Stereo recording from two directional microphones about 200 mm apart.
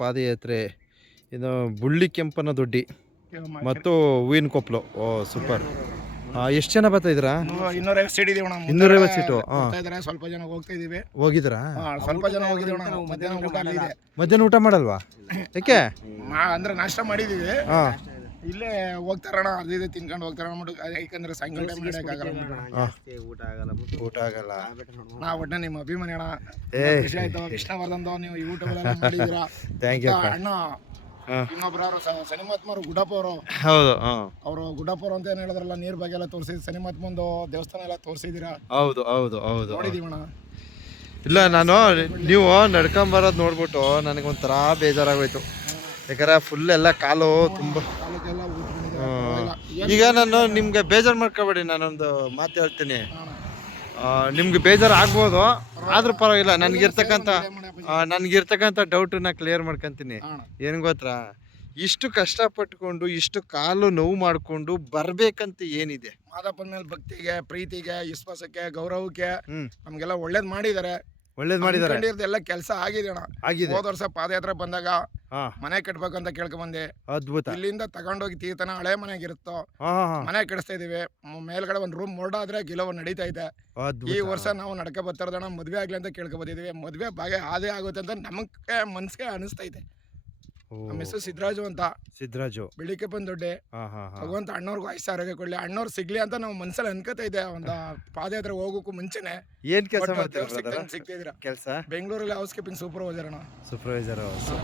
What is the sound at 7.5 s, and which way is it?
Speech, 15° right (ahead or behind).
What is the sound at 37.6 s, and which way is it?
Speech, 40° right (ahead or behind).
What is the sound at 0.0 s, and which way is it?
Speech, 5° right (ahead or behind).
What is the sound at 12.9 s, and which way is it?
A man's voice, 50° left (ahead or behind).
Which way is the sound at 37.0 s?
15° right (ahead or behind).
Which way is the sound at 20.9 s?
Centre (ahead or behind).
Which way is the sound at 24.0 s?
20° left (ahead or behind).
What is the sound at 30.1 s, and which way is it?
Speech, 25° right (ahead or behind).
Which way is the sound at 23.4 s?
5° left (ahead or behind).